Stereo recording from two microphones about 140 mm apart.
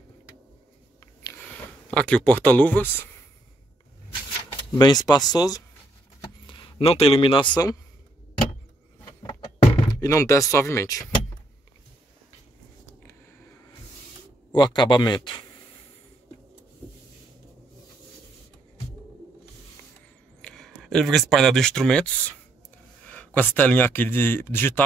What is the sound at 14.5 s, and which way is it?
A man's voice, 30° left (ahead or behind).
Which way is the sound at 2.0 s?
10° left (ahead or behind).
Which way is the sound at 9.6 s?
45° left (ahead or behind).